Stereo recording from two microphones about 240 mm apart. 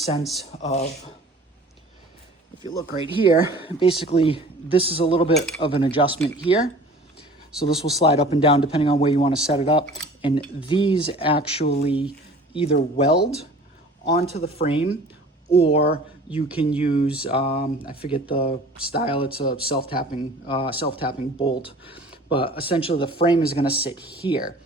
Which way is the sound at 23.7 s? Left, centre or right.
Left.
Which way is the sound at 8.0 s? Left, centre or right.
Left.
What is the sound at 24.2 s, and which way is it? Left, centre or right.
Speech, left.